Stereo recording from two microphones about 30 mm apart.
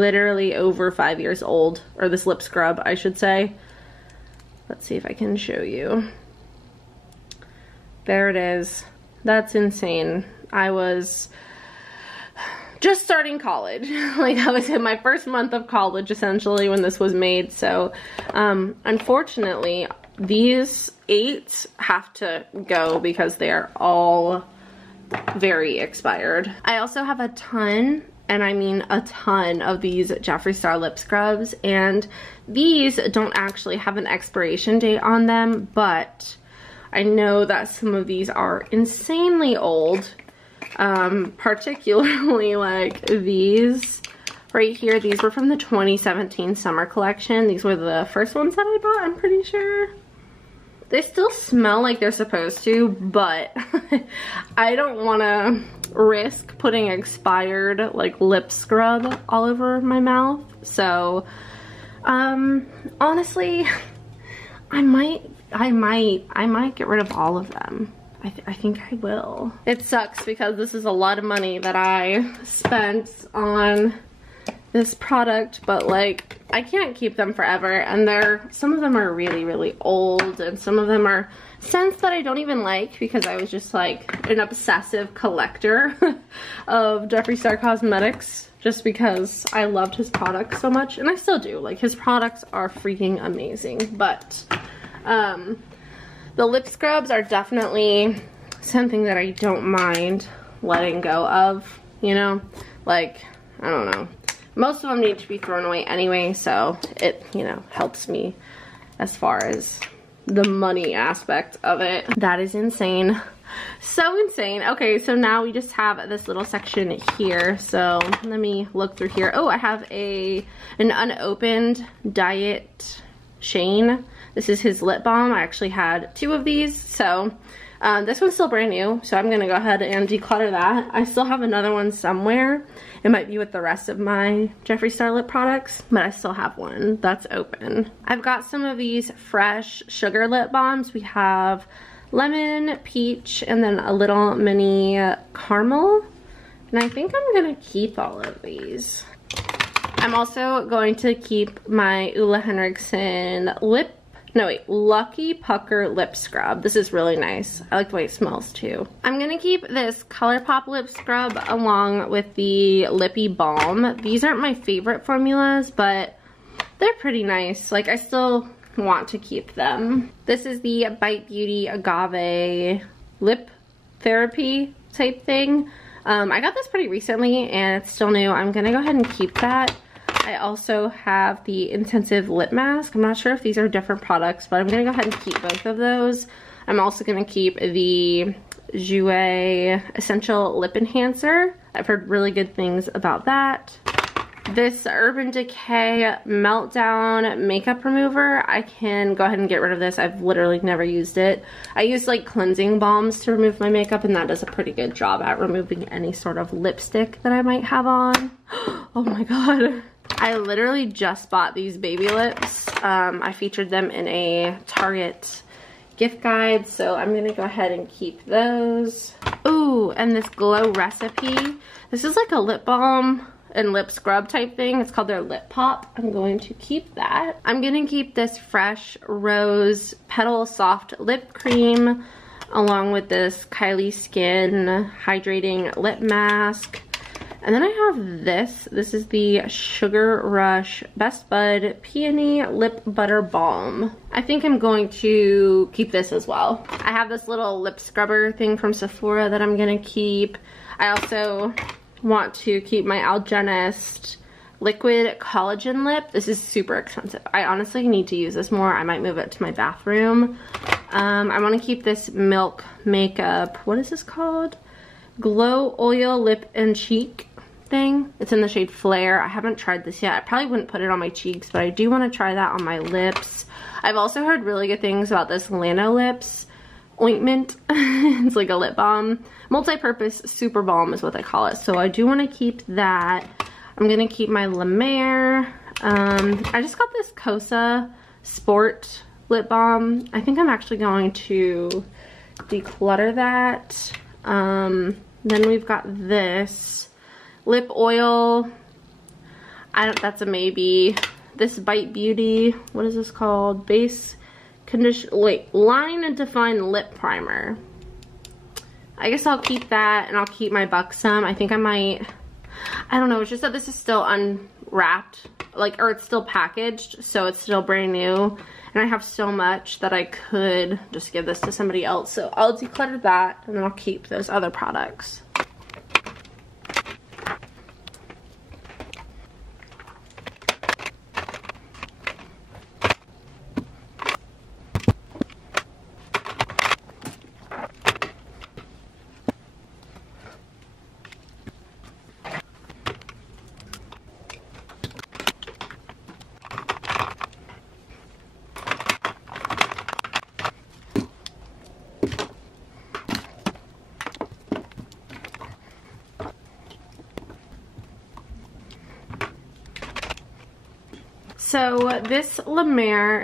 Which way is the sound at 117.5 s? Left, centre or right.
Left.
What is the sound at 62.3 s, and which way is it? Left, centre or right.
Speech, centre.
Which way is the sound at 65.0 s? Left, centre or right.
Left.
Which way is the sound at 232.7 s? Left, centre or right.
Left.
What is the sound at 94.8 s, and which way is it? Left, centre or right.
Speech, left.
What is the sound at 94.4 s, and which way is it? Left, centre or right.
Speech, left.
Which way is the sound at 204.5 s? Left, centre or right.
Left.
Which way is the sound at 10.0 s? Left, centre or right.
Centre.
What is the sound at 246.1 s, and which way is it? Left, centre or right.
A woman's voice, left.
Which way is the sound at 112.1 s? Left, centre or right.
Left.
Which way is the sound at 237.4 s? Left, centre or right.
Left.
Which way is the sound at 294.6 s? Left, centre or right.
Left.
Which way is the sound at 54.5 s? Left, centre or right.
Left.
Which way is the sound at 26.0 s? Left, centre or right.
Left.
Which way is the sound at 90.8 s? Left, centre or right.
Left.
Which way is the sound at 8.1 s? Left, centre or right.
Left.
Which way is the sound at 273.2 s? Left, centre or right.
Left.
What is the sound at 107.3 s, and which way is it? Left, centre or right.
Speech, centre.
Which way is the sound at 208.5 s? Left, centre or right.
Left.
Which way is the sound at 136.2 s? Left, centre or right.
Left.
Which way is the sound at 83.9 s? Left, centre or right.
Left.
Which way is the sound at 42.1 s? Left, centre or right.
Left.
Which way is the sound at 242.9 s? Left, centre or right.
Left.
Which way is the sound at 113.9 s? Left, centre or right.
Left.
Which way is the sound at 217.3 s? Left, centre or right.
Left.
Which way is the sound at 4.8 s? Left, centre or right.
Left.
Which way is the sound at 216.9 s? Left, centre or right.
Centre.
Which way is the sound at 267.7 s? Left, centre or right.
Left.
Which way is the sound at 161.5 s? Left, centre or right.
Left.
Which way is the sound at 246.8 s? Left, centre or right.
Left.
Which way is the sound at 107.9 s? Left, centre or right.
Left.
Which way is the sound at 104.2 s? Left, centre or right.
Left.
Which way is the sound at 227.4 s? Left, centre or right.
Left.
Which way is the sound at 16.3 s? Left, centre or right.
Centre.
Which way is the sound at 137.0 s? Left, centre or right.
Left.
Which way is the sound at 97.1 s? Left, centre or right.
Centre.